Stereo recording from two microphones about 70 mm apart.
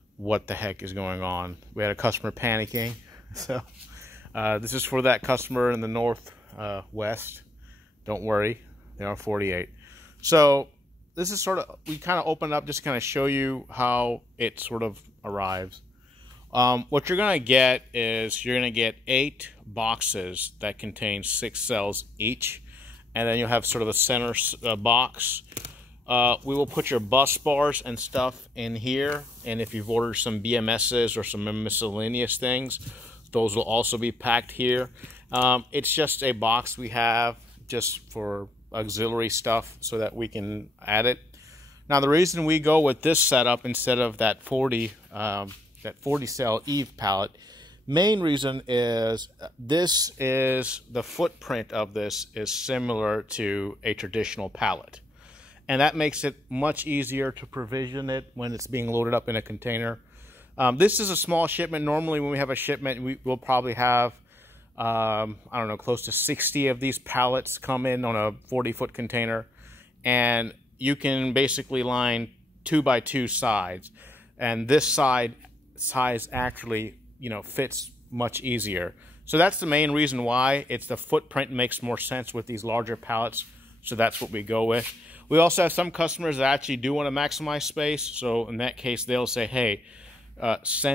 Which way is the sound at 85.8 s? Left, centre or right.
Centre.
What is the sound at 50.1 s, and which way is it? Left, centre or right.
Speech, right.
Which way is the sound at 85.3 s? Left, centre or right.
Right.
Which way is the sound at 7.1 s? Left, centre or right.
Right.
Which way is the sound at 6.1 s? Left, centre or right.
Right.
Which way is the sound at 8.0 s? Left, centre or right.
Right.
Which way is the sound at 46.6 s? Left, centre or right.
Right.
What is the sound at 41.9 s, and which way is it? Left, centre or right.
Speech, right.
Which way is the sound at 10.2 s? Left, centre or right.
Right.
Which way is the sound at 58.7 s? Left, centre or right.
Right.